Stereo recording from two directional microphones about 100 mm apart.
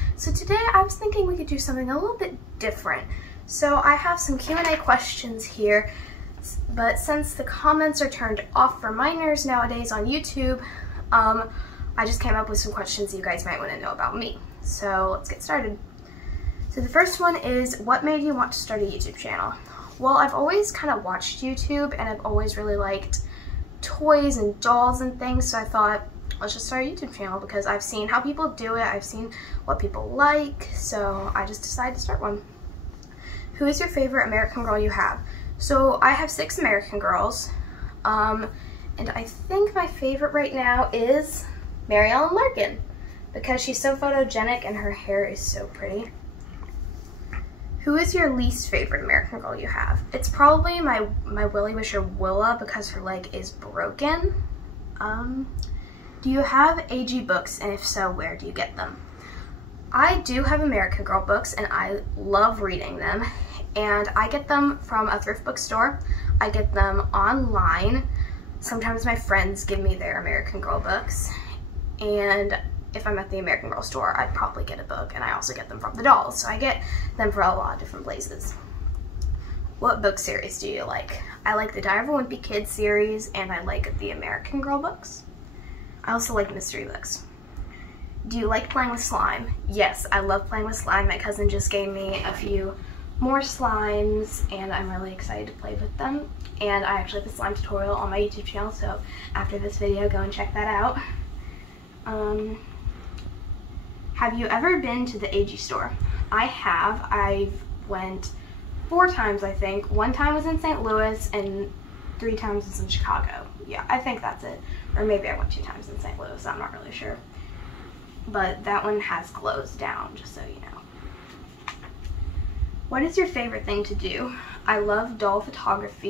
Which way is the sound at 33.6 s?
25° right (ahead or behind).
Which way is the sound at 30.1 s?
15° right (ahead or behind).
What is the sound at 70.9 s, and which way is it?
A woman's voice, 20° right (ahead or behind).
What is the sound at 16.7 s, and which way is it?
A woman's voice, 25° right (ahead or behind).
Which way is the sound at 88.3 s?
25° right (ahead or behind).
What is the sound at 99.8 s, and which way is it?
Speech, 5° left (ahead or behind).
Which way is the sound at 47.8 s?
25° right (ahead or behind).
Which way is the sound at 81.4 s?
20° right (ahead or behind).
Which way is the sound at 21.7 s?
15° right (ahead or behind).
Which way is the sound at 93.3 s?
10° left (ahead or behind).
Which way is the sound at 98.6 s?
15° left (ahead or behind).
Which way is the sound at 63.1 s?
15° right (ahead or behind).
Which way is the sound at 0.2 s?
20° right (ahead or behind).